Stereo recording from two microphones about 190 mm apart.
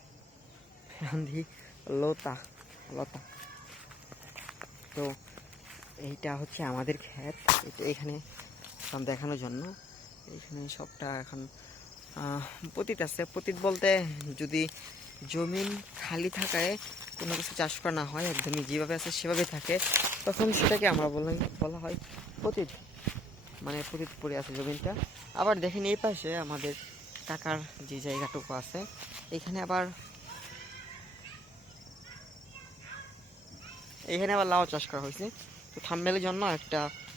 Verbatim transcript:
রান্ধি লতা লতা। তো এইটা হচ্ছে আমাদের ক্ষেত, এটা এখানে সব দেখানোর জন্য। এখানে সবটা এখন পতিত আছে। পতিত বলতে যদি জমিন খালি থাকায় কোনো কিছু চাষ করা না হয়, একদমই যেভাবে আছে সেভাবে থাকে, তখন সেটাকে আমরা বললাম বলা হয় পতিত, মানে পতিত পড়ে আছে জমিনটা। আবার দেখেন এই পাশে আমাদের কাকার যে জায়গাটুকু আছে, এখানে আবার এখানে আবার লাউ চাষ করা হয়েছে। তো থাম্বনেলের জন্য একটা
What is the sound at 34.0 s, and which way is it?
Speech, centre (ahead or behind).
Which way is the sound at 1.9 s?
10° left (ahead or behind).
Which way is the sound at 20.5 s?
15° left (ahead or behind).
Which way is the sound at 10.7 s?
20° left (ahead or behind).